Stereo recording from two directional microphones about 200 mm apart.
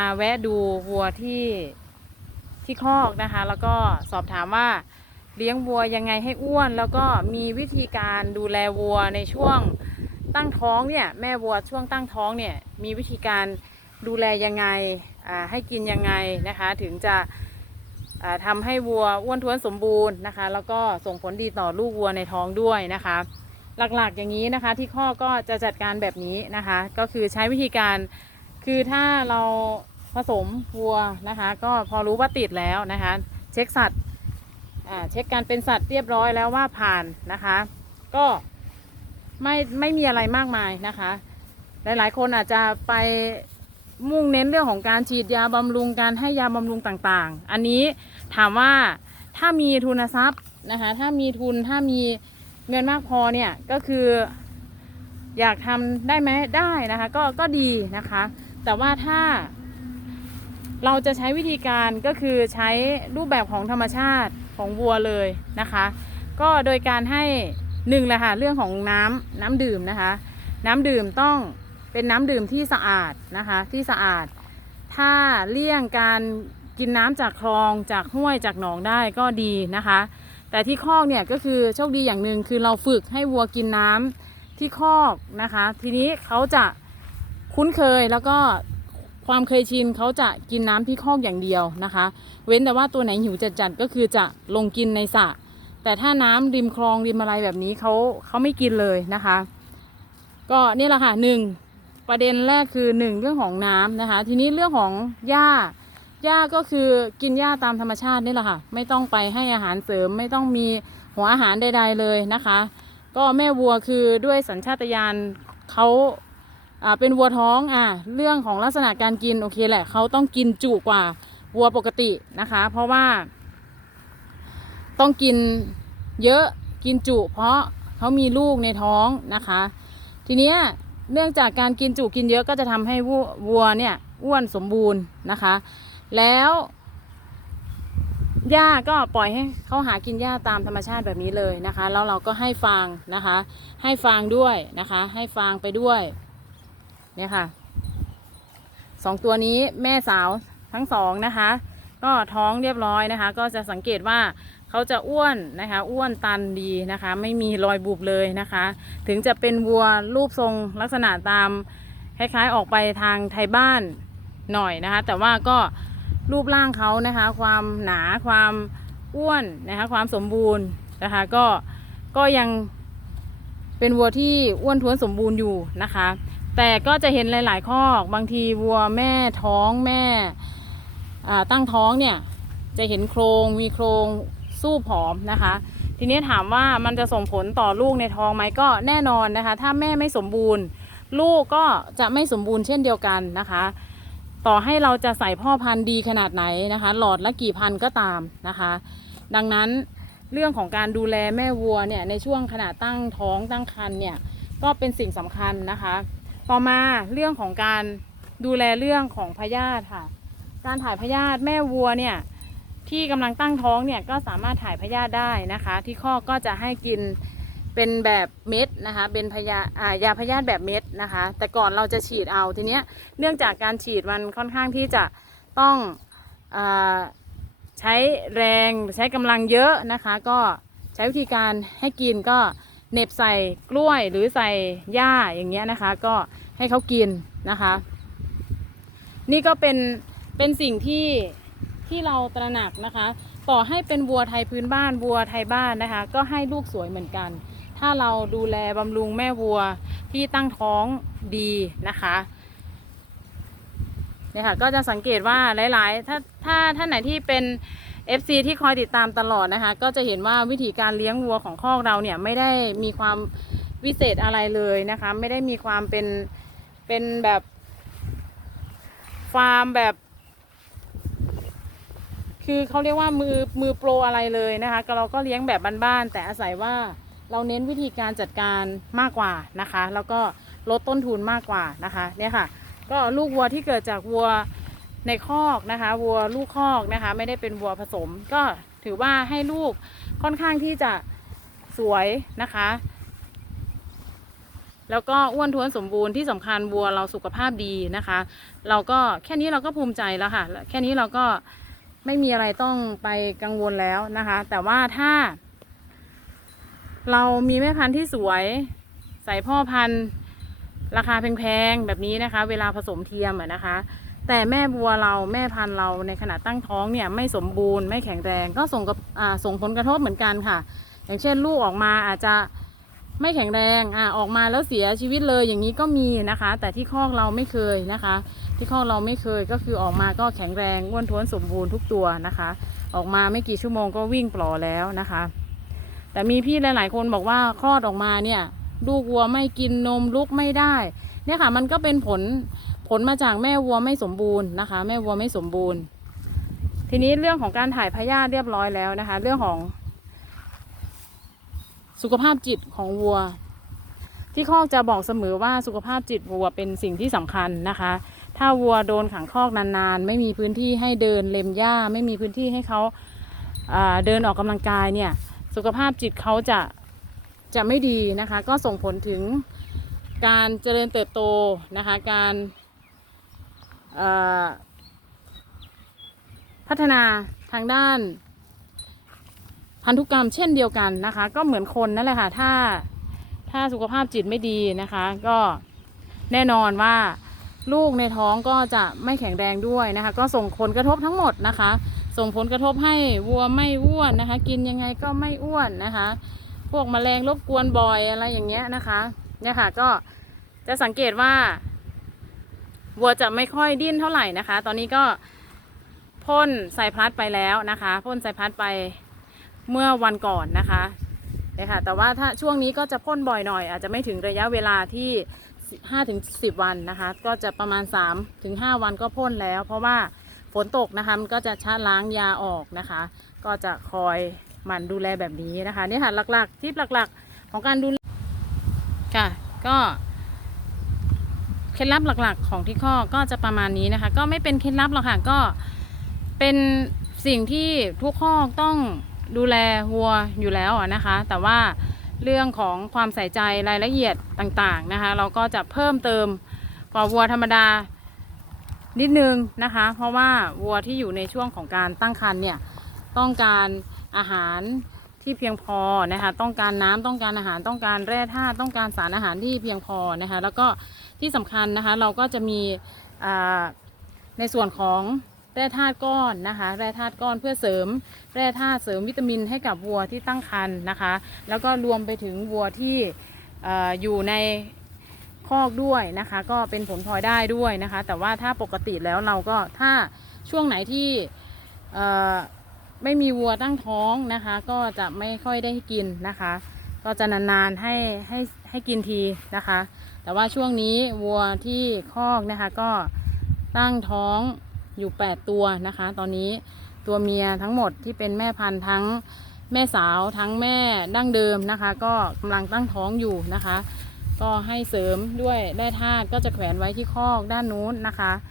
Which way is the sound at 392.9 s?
25° right (ahead or behind).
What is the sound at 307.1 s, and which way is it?
Speech, 15° right (ahead or behind).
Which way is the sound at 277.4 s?
20° right (ahead or behind).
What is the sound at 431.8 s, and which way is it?
Speech, centre (ahead or behind).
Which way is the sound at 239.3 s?
15° right (ahead or behind).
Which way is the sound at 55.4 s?
15° right (ahead or behind).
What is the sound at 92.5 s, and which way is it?
Speech, 25° right (ahead or behind).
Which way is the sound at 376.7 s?
15° right (ahead or behind).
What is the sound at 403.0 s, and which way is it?
Speech, 10° right (ahead or behind).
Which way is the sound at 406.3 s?
10° right (ahead or behind).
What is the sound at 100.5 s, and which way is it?
Speech, 25° right (ahead or behind).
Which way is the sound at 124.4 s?
15° right (ahead or behind).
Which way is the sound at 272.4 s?
15° right (ahead or behind).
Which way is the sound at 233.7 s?
5° right (ahead or behind).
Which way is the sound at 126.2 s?
20° right (ahead or behind).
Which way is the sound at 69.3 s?
15° right (ahead or behind).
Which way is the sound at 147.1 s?
15° right (ahead or behind).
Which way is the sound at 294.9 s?
5° right (ahead or behind).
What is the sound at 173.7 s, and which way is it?
Speech, 15° right (ahead or behind).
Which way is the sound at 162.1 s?
10° right (ahead or behind).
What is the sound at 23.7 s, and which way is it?
Speech, 15° right (ahead or behind).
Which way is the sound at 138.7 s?
10° right (ahead or behind).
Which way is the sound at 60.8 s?
15° right (ahead or behind).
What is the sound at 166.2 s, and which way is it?
Speech, 15° right (ahead or behind).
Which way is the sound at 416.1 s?
20° right (ahead or behind).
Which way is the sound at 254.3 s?
15° right (ahead or behind).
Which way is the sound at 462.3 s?
25° right (ahead or behind).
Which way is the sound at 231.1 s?
15° right (ahead or behind).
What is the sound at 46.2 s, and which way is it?
A woman's voice, 15° right (ahead or behind).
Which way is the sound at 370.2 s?
25° right (ahead or behind).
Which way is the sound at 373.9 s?
25° right (ahead or behind).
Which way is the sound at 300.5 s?
5° right (ahead or behind).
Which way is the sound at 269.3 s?
10° right (ahead or behind).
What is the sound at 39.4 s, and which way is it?
Speech, 15° right (ahead or behind).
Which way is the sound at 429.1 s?
Centre (ahead or behind).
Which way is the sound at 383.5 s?
Centre (ahead or behind).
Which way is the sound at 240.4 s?
30° right (ahead or behind).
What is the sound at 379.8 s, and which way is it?
Speech, 20° right (ahead or behind).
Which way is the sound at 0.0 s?
5° right (ahead or behind).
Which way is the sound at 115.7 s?
20° right (ahead or behind).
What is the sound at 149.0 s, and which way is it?
Speech, 15° right (ahead or behind).